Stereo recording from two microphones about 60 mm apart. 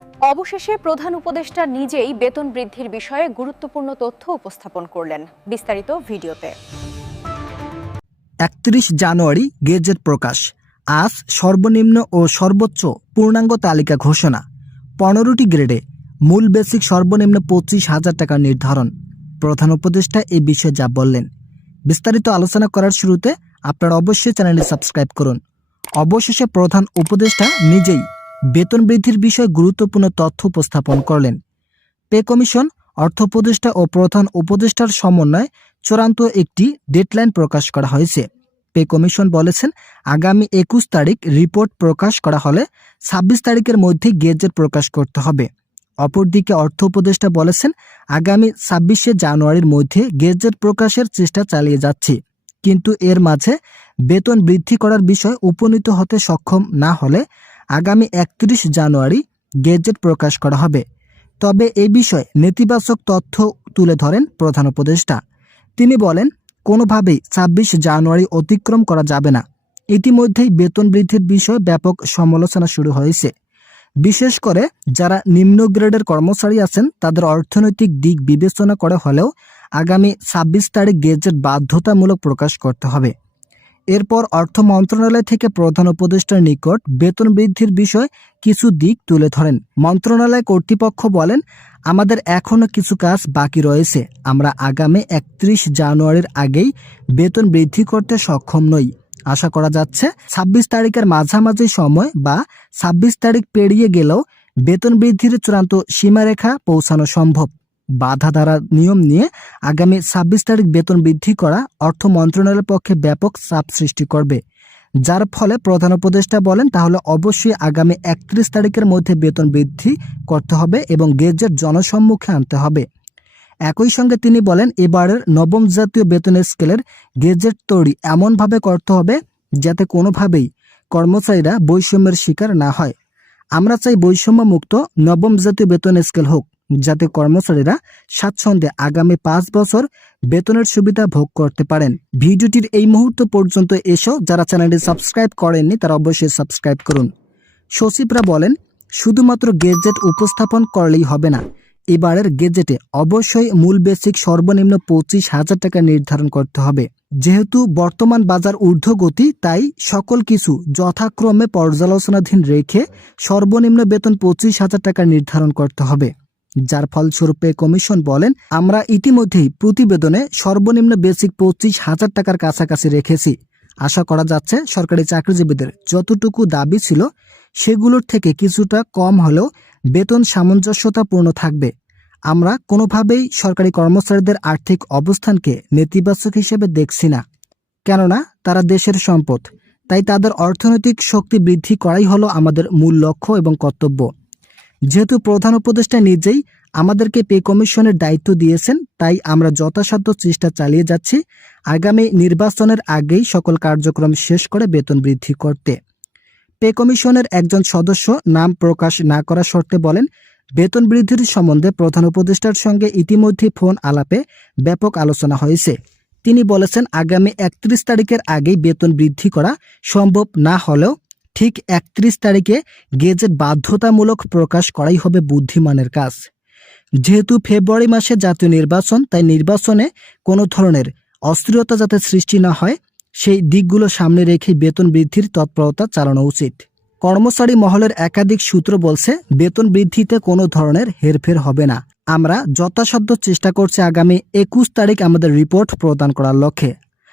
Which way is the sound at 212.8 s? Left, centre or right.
Left.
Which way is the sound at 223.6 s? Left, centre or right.
Left.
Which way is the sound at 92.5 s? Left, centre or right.
Left.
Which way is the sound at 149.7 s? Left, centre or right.
Left.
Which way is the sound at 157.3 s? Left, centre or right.
Left.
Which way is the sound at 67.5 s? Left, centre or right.
Left.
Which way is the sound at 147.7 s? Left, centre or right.
Left.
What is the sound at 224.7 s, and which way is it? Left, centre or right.
Speech, left.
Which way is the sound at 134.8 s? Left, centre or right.
Left.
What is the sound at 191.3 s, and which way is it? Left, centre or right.
Speech, left.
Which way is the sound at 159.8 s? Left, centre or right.
Left.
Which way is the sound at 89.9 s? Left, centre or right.
Left.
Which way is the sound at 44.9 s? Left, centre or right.
Left.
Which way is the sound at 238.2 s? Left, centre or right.
Left.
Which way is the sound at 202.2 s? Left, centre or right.
Left.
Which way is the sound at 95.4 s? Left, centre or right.
Left.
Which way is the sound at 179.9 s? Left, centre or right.
Left.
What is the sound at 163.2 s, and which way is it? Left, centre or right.
Speech, left.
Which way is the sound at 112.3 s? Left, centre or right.
Left.